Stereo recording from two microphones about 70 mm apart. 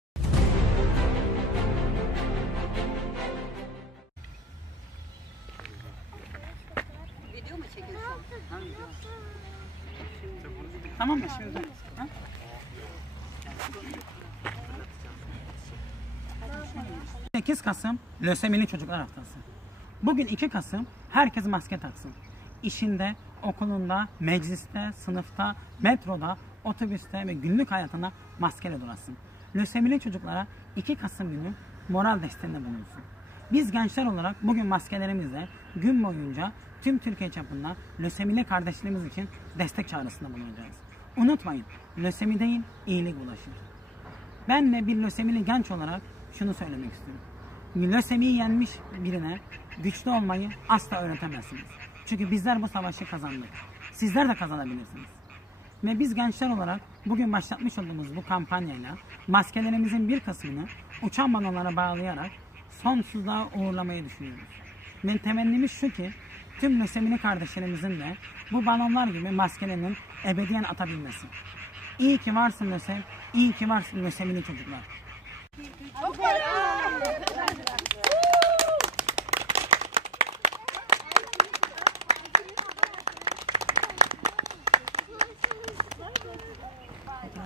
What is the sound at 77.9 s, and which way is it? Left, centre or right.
Clapping, centre.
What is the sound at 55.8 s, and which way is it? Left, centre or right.
Speech, right.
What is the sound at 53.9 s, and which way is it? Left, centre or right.
Speech, right.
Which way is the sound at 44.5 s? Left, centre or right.
Right.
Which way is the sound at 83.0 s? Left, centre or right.
Right.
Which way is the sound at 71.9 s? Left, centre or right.
Right.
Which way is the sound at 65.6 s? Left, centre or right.
Right.